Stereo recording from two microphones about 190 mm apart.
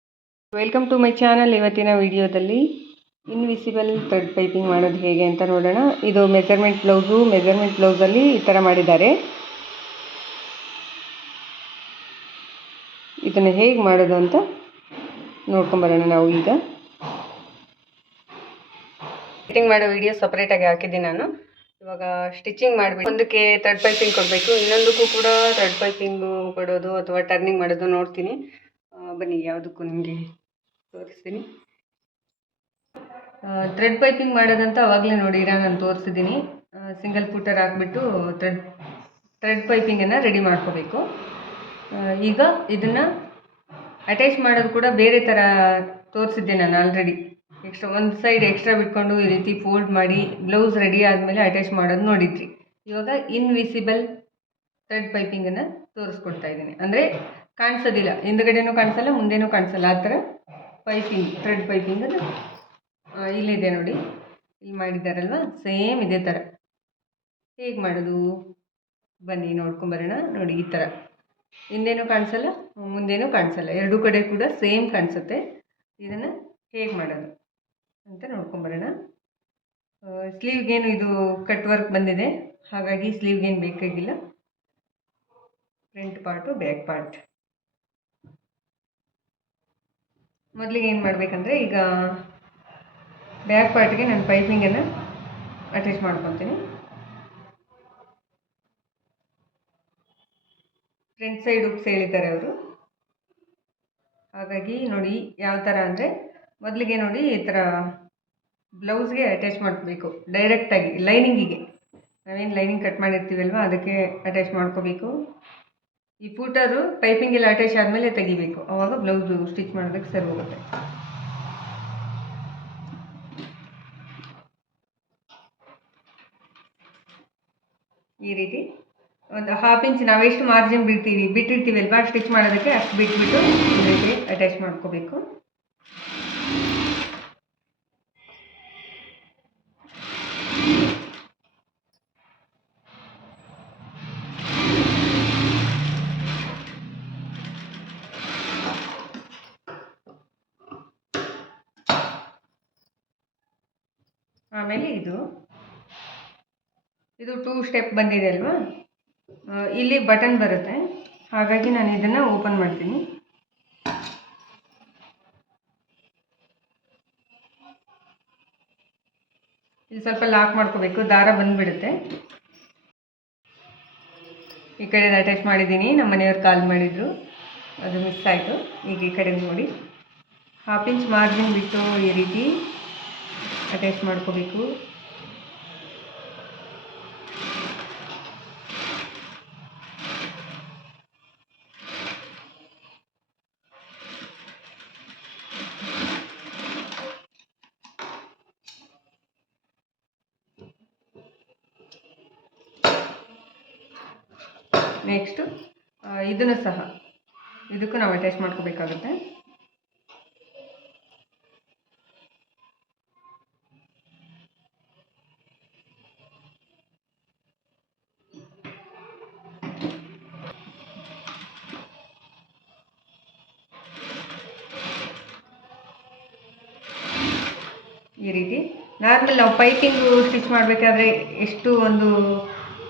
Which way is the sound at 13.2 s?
15° right (ahead or behind).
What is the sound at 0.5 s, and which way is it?
A woman's voice, 10° right (ahead or behind).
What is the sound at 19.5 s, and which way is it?
A woman's voice, centre (ahead or behind).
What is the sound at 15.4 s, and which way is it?
Speech, 20° right (ahead or behind).